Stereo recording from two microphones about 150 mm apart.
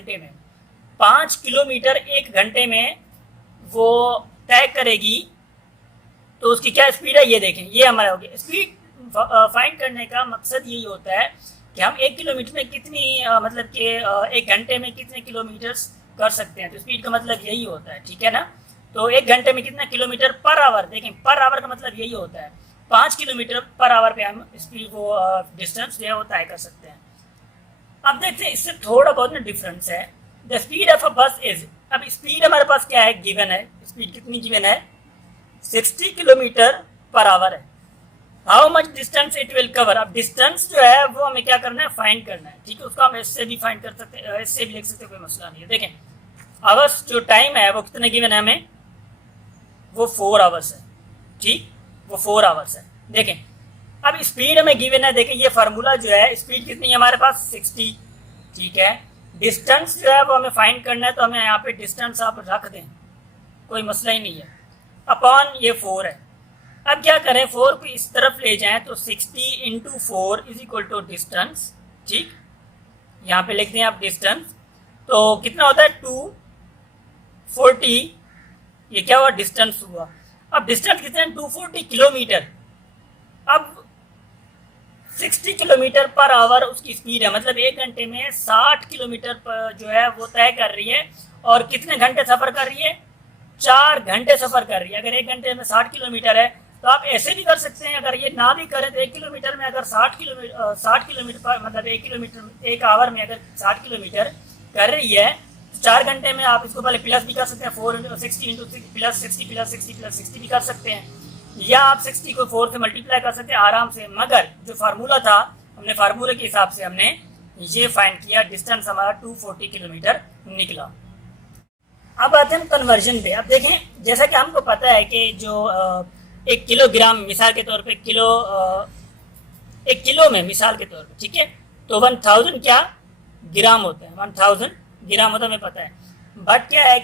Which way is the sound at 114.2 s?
15° left (ahead or behind).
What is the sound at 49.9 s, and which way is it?
Speech, 10° left (ahead or behind).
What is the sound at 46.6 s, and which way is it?
Speech, 10° left (ahead or behind).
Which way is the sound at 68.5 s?
10° left (ahead or behind).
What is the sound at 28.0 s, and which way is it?
A man's voice, 10° left (ahead or behind).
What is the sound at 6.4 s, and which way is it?
A woman's voice, 10° left (ahead or behind).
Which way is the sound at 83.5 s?
10° left (ahead or behind).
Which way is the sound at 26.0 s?
10° right (ahead or behind).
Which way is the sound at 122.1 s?
20° left (ahead or behind).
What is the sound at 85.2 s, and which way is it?
Speech, 15° left (ahead or behind).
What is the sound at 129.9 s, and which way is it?
A man's voice, 35° left (ahead or behind).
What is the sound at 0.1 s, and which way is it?
A woman's voice, 10° left (ahead or behind).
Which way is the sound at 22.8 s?
5° left (ahead or behind).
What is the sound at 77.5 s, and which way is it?
Speech, 10° left (ahead or behind).